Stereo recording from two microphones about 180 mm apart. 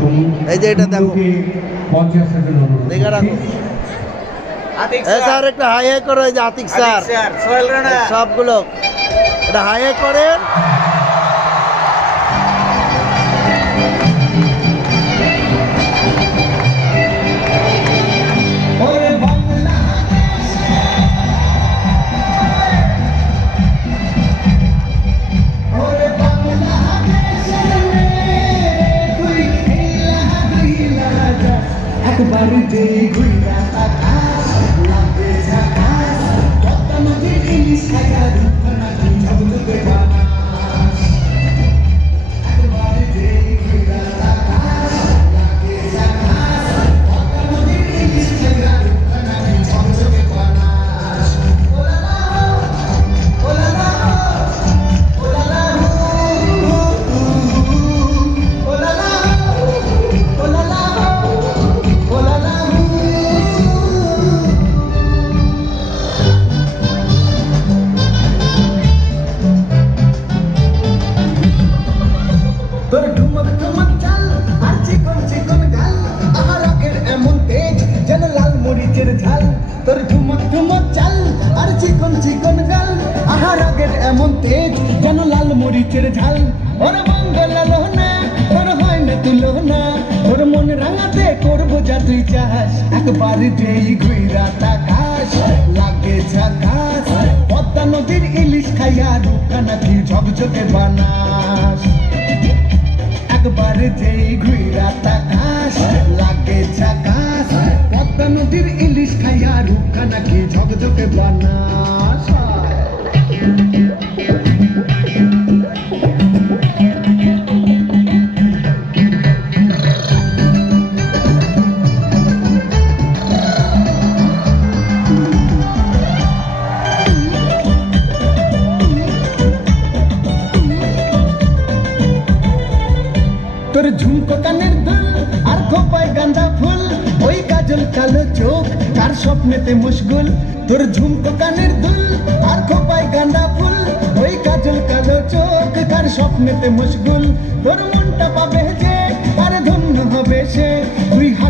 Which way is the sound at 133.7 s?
35° right (ahead or behind).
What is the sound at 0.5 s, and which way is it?
A man's voice, centre (ahead or behind).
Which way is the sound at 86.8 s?
35° right (ahead or behind).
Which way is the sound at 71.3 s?
5° right (ahead or behind).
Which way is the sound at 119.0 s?
55° right (ahead or behind).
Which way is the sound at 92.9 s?
35° right (ahead or behind).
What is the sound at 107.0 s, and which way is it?
Music, 55° right (ahead or behind).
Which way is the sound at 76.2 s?
25° right (ahead or behind).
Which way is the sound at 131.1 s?
35° right (ahead or behind).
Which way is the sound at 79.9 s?
30° right (ahead or behind).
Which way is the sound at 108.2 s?
55° right (ahead or behind).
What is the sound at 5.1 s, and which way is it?
Speech, 5° right (ahead or behind).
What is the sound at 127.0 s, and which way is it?
Music, 40° right (ahead or behind).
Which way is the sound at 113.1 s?
50° right (ahead or behind).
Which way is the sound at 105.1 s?
35° right (ahead or behind).